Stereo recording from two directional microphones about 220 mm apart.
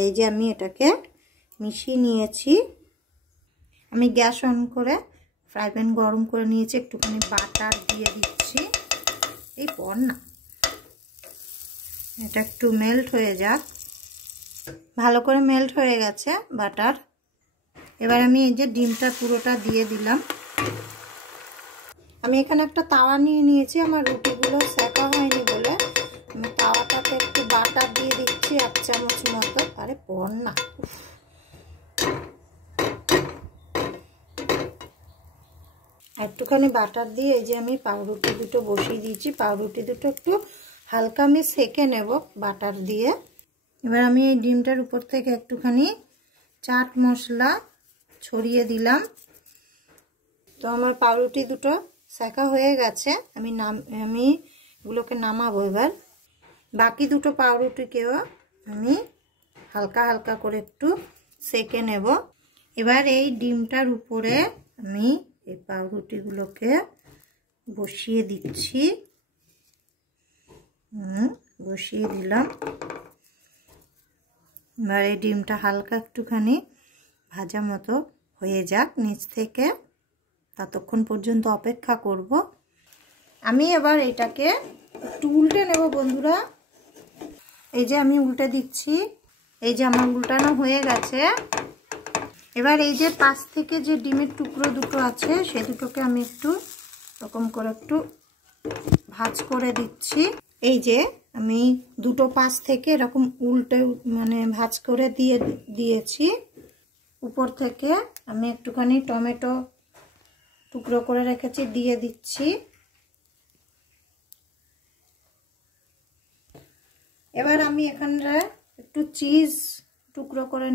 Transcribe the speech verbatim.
এই যে আমি এটাকে মিশিয়ে নিয়েছি। আমি গ্যাস অন করে ফ্রাই প্যান গরম করে নিয়েছি, একটুখানি বাটার দিয়ে দিচ্ছি। এই পর না, এটা একটু মেল্ট হয়ে যাক। ভালো করে মেল্ট হয়ে গেছে বাটার। এবার আমি এই যে ডিমটা পুরোটা দিয়ে দিলাম। আমি এখানে একটা তাওয়া নিয়ে নিয়েছি, আমার রুটিগুলো সেকা হয়নি বলে আমি তাওয়াটাতে একটু বাটার দিয়ে দিচ্ছি এক চামচ মতো। আরে পর না, একটুখানি বাটার দিয়ে এই যে আমি পাউরুটি দুটো বসিয়ে দিয়েছি। পাউরুটি দুটো একটু হালকা আমি সেকে নেব বাটার দিয়ে। এবার আমি এই ডিমটার উপর থেকে একটুখানি চাট মশলা ছড়িয়ে দিলাম। তো আমার পাউরুটি দুটো সেকা হয়ে গেছে, আমি নাম আমি এগুলোকে নামাবো। এবার বাকি দুটো পাউরুটিকেও আমি হালকা হালকা করে একটু সেকে নেব। এবার এই ডিমটার উপরে আমি এই পাউরুটিগুলোকে বসিয়ে দিচ্ছি। হুম বসিয়ে দিলাম। এবার এই ডিমটা হালকা একটুখানি ভাজা মতো হয়ে যাক নিচ থেকে, ততক্ষণ পর্যন্ত অপেক্ষা করব। আমি এবার এটাকে একটু উল্টে নেব বন্ধুরা। এই যে আমি উল্টে দিচ্ছি। এই যে আমার উল্টানো হয়ে গেছে। এবার এই যে পাশ থেকে যে ডিমের টুকরো দুটো আছে সে দুটোকে আমি একটু এরকম করে একটু ভাজ করে দিচ্ছি। এই যে আমি দুটো পাশ থেকে এরকম উল্টে মানে ভাজ করে দিয়ে দিয়েছি। উপর থেকে আমি একটুখানি টমেটো টুকরো করে রেখেছি দিয়ে দিচ্ছি। এবার আমি এখানে একটু চিজ টুকরো করে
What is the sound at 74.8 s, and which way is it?
A woman's voice, 45° right (ahead or behind).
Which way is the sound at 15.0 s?
30° right (ahead or behind).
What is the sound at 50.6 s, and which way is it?
Speech, 25° right (ahead or behind).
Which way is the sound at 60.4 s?
40° right (ahead or behind).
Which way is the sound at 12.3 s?
40° right (ahead or behind).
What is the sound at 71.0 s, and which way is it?
Speech, 45° right (ahead or behind).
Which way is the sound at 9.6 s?
40° right (ahead or behind).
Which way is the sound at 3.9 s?
35° right (ahead or behind).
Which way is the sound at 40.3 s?
35° right (ahead or behind).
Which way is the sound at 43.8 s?
45° right (ahead or behind).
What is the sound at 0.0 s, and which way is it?
A woman's voice, 10° right (ahead or behind).